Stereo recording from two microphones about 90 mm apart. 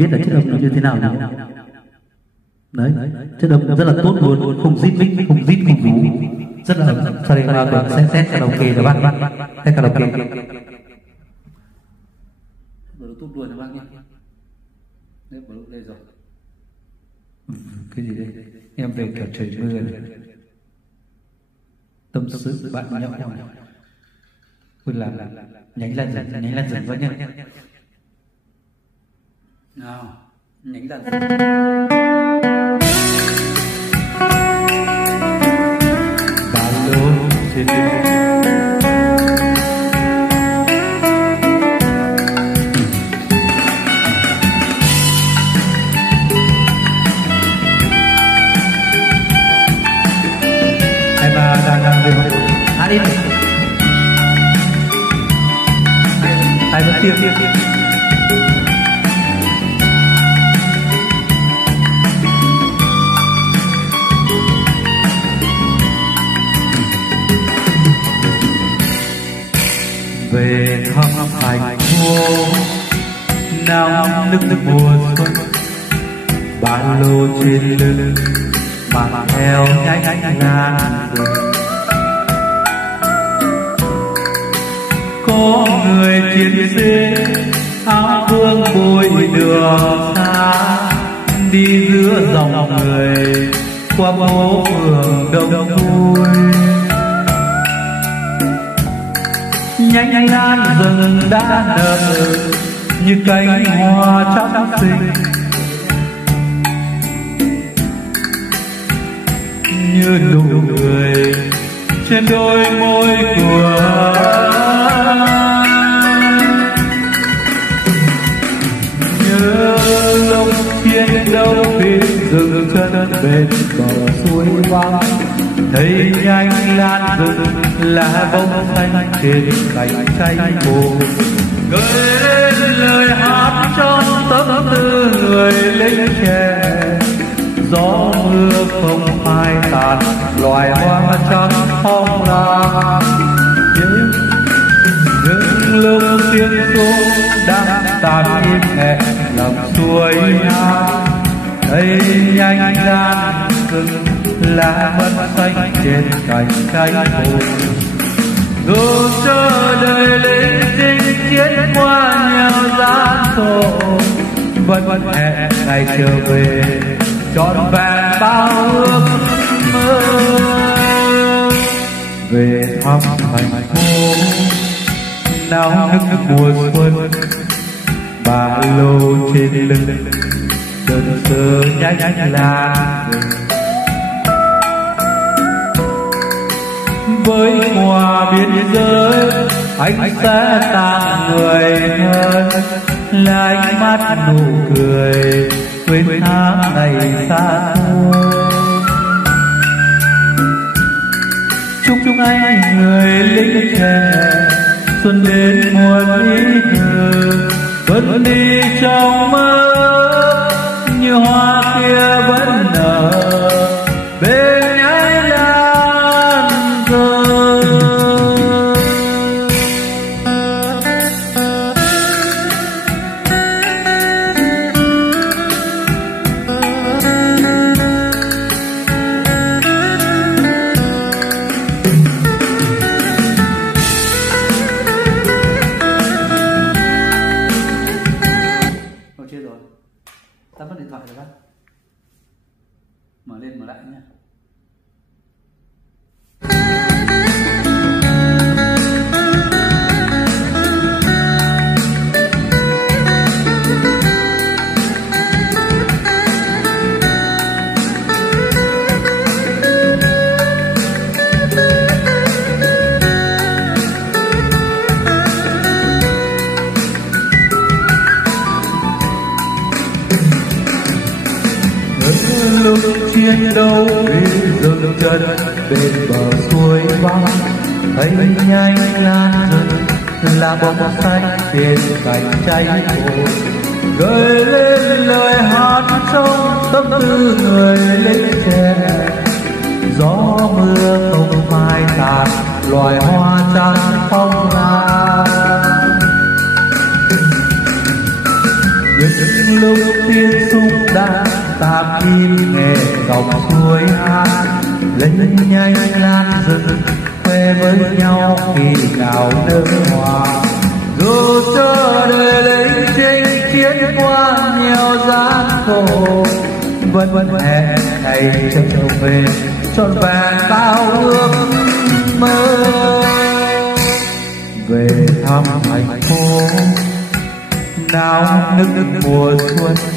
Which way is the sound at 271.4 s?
30° left (ahead or behind).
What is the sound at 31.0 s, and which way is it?
Music, 25° left (ahead or behind).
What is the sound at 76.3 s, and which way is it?
Music, 25° left (ahead or behind).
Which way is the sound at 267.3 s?
35° left (ahead or behind).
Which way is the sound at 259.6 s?
35° left (ahead or behind).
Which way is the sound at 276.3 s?
35° left (ahead or behind).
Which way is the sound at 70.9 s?
25° left (ahead or behind).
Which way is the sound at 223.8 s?
25° left (ahead or behind).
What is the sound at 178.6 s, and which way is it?
Mantra, 30° left (ahead or behind).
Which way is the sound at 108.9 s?
25° left (ahead or behind).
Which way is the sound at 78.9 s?
25° left (ahead or behind).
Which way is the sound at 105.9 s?
20° left (ahead or behind).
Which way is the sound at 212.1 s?
25° left (ahead or behind).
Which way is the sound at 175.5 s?
25° left (ahead or behind).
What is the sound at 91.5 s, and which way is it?
Mantra, 25° left (ahead or behind).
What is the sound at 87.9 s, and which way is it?
Music, 25° left (ahead or behind).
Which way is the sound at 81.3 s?
20° left (ahead or behind).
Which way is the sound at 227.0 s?
30° left (ahead or behind).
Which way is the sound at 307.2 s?
35° left (ahead or behind).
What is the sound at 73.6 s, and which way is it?
Mantra, 25° left (ahead or behind).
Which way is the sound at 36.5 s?
20° left (ahead or behind).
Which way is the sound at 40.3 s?
20° left (ahead or behind).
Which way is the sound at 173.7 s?
10° left (ahead or behind).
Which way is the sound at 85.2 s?
25° left (ahead or behind).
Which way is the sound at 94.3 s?
25° left (ahead or behind).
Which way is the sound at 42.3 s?
20° left (ahead or behind).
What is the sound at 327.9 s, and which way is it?
Music, 35° left (ahead or behind).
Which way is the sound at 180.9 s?
25° left (ahead or behind).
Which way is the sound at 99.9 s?
25° left (ahead or behind).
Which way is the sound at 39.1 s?
35° left (ahead or behind).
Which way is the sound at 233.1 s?
25° left (ahead or behind).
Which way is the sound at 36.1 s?
35° left (ahead or behind).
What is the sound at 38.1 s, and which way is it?
Music, 35° left (ahead or behind).